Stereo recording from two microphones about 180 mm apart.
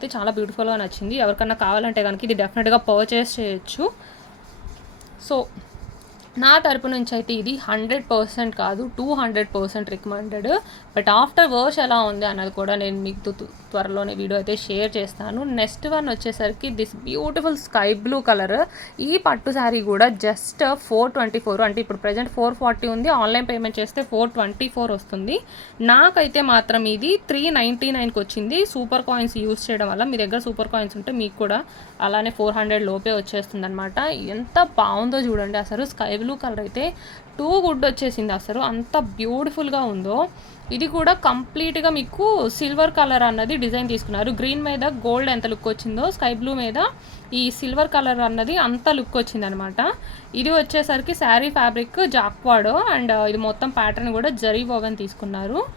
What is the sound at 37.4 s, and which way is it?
A woman's voice, 25° left (ahead or behind).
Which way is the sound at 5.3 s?
30° left (ahead or behind).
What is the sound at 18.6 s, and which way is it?
A woman's voice, 15° left (ahead or behind).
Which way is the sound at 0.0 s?
30° left (ahead or behind).